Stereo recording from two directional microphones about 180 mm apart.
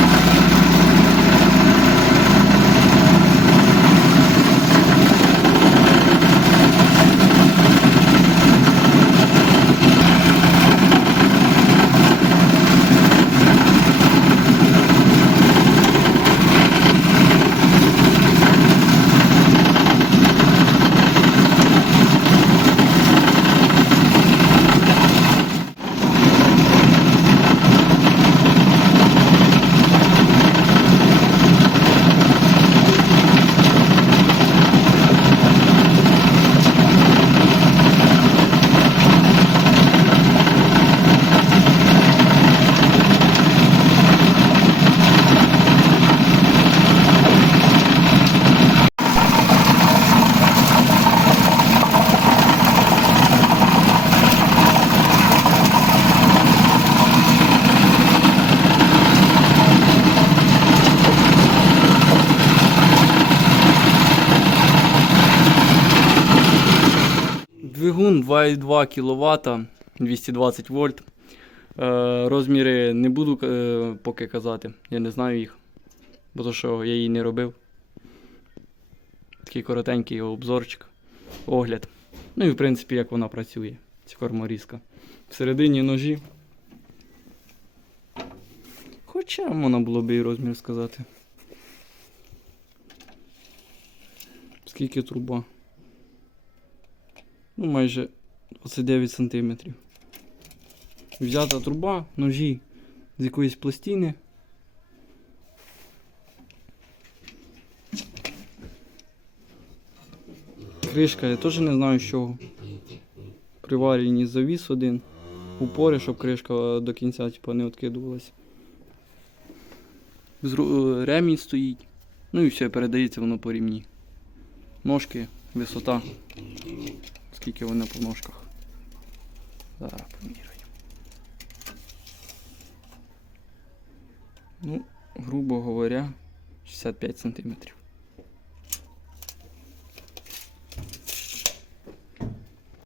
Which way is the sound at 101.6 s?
Centre (ahead or behind).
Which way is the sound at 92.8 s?
15° right (ahead or behind).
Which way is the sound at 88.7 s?
10° right (ahead or behind).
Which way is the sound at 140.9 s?
30° right (ahead or behind).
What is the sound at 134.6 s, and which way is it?
Speech, 5° right (ahead or behind).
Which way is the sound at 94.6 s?
5° right (ahead or behind).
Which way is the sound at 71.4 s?
5° right (ahead or behind).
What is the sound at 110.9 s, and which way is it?
Speech, 15° right (ahead or behind).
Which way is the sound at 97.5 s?
Centre (ahead or behind).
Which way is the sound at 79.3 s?
Centre (ahead or behind).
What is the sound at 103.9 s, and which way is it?
Speech, centre (ahead or behind).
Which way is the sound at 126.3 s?
35° right (ahead or behind).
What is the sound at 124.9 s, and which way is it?
Speech, 15° right (ahead or behind).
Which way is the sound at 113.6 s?
5° right (ahead or behind).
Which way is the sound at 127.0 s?
20° right (ahead or behind).